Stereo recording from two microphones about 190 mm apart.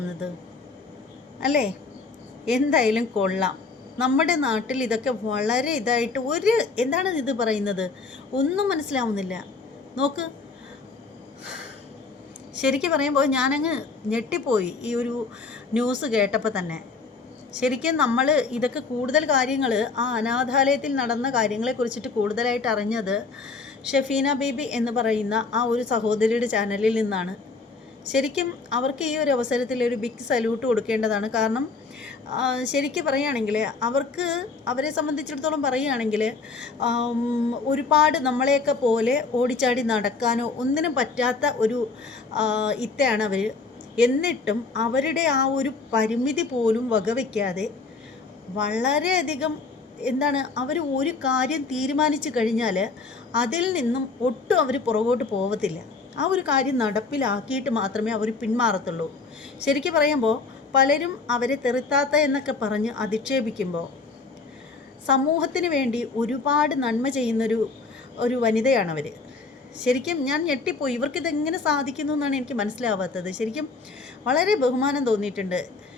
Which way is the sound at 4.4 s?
5° right (ahead or behind).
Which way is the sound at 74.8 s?
5° right (ahead or behind).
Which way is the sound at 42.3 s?
65° left (ahead or behind).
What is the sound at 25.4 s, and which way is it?
A woman's voice, 70° left (ahead or behind).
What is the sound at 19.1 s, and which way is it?
A woman's voice, 5° right (ahead or behind).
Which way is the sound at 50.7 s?
5° right (ahead or behind).